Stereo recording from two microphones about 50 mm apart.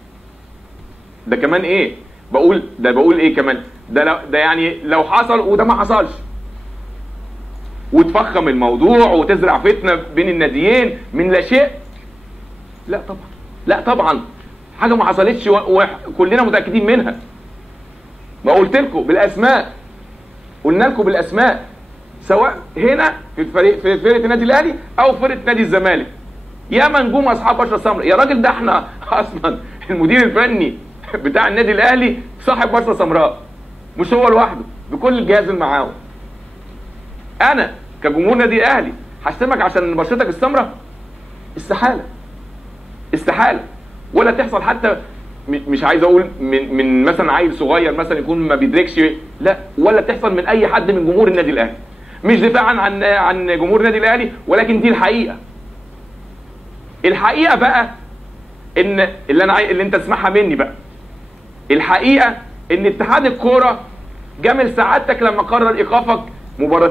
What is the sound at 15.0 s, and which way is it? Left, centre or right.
A man's voice, centre.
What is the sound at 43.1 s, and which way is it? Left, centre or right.
A man's voice, centre.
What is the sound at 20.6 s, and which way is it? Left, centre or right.
A man's voice, centre.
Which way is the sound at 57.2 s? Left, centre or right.
Centre.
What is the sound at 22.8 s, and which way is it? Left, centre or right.
A man's voice, right.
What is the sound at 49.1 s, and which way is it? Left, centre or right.
A man's voice, centre.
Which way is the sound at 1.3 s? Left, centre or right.
Centre.